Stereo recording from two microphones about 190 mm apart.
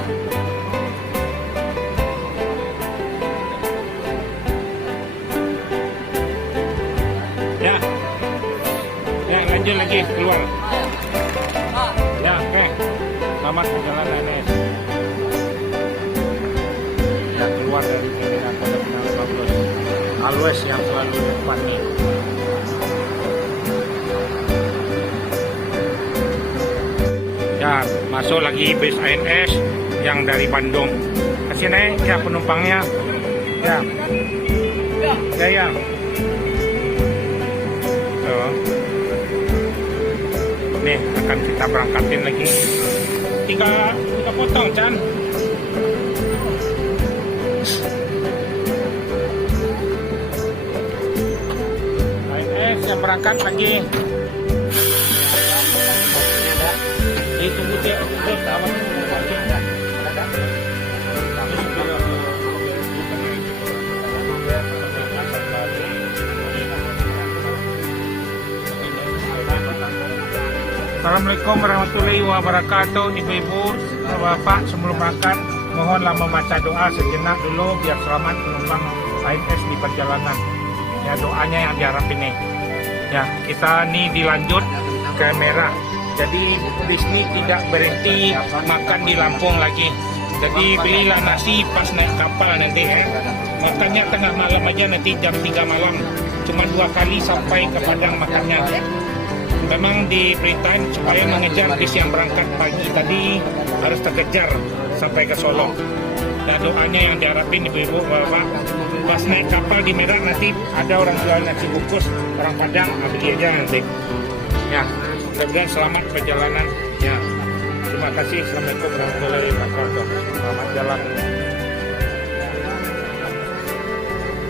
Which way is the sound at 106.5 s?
35° right (ahead or behind).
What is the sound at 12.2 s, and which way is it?
Music, 30° right (ahead or behind).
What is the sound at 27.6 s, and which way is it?
Music, centre (ahead or behind).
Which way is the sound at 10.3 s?
Centre (ahead or behind).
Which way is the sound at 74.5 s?
Centre (ahead or behind).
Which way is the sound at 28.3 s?
Centre (ahead or behind).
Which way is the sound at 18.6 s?
Centre (ahead or behind).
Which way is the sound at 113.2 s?
45° right (ahead or behind).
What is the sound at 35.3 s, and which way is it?
Speech, 15° right (ahead or behind).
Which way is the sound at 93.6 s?
40° right (ahead or behind).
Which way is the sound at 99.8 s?
40° right (ahead or behind).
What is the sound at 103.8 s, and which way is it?
Speech, 50° right (ahead or behind).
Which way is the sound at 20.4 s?
20° right (ahead or behind).